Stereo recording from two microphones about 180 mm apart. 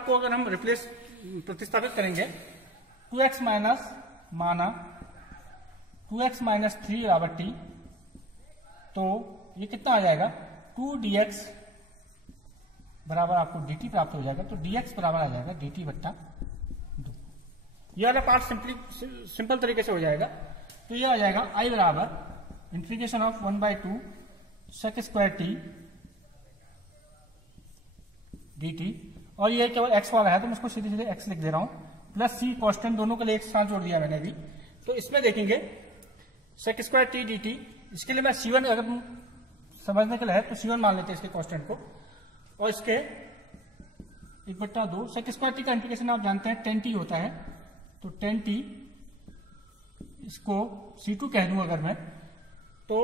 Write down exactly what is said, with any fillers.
को अगर हम रिप्लेस प्रतिस्थापित करेंगे टू एक्स माइनस माना टू एक्स माइनस थ्री बराबर टी, तो ये कितना आ जाएगा टू डी एक्स बराबर आपको डी टी प्राप्त हो जाएगा। तो डी एक्स बराबर आ जाएगा डी टी बट्टा दो। ये वाला पार्ट सिंपली सिंपल तरीके से हो जाएगा। तो ये आ जाएगा आई बराबर integration of one by two sec square T D T, और ये केवल एक्स वाला है तो मैं उसको सीधे सीधे एक्स लिख दे रहा हूं, प्लस सी कॉन्स्टेंट दोनों के लिए एक साथ जोड़ दिया मैंने अभी। तो इसमें देखेंगे sec square T D T, इसके लिए मैं सी वन अगर समझने के लिए है तो सी वन मान लेते हैं इसके कॉन्स्टेंट को, और इसके एक बट्टा दो सेक स्क्वायर टी का इंटीग्रेशन आप जानते हैं टेन टी होता है, तो टेन टी इसको सी टू कह दूं अगर मैं,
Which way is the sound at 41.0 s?
55° right (ahead or behind).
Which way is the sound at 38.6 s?
20° right (ahead or behind).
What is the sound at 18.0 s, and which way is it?
A man's voice, 50° right (ahead or behind).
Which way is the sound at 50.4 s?
25° right (ahead or behind).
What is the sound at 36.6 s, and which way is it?
Speech, 50° right (ahead or behind).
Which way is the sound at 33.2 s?
45° right (ahead or behind).